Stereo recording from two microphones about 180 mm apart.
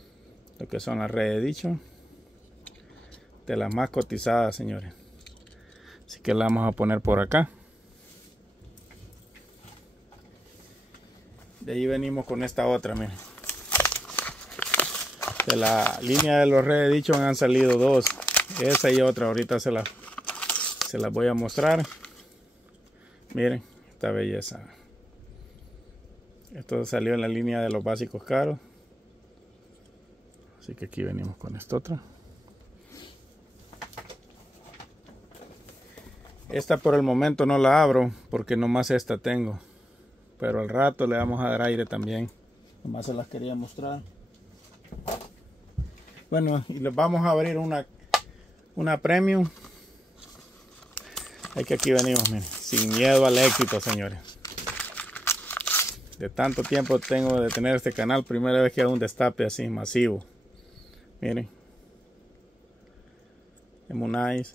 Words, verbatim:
lo que son las redes, dicho, de las más cotizadas, señores. Así que la vamos a poner por acá. De ahí venimos con esta otra, miren. De la línea de los redes, dicho, han salido dos, esa y otra. Ahorita se las se las voy a mostrar. Miren esta belleza. Esto salió en la línea de los básicos caros. Así que aquí venimos con esta otra. Esta por el momento no la abro porque nomás esta tengo. Pero al rato le vamos a dar aire también. Nomás se las quería mostrar. Bueno, y les vamos a abrir una, una premium. Hay que aquí venimos, miren, sin miedo al éxito, señores. De tanto tiempo tengo de tener este canal, primera vez que hago un destape así masivo. Miren, Emunais.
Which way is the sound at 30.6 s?
5° right (ahead or behind).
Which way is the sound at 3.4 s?
5° left (ahead or behind).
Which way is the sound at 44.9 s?
40° left (ahead or behind).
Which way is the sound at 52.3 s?
5° left (ahead or behind).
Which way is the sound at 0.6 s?
Centre (ahead or behind).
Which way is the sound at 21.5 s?
Centre (ahead or behind).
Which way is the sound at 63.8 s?
5° left (ahead or behind).